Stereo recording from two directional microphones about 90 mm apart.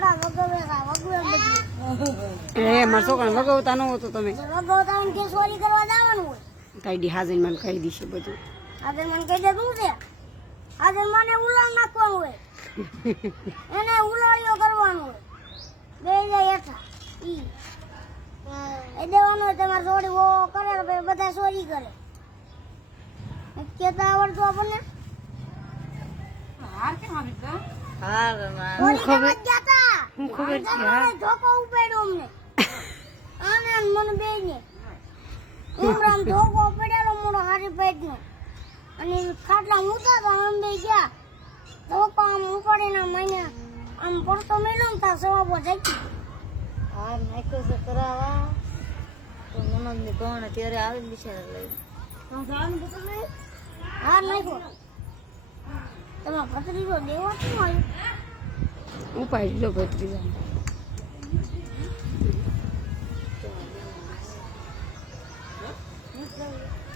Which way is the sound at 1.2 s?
70° right (ahead or behind).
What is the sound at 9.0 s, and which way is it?
Speech, 55° right (ahead or behind).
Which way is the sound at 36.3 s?
55° right (ahead or behind).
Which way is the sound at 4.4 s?
40° right (ahead or behind).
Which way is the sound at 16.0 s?
45° right (ahead or behind).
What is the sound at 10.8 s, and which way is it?
A woman's voice, 50° right (ahead or behind).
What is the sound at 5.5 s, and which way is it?
Speech, 55° right (ahead or behind).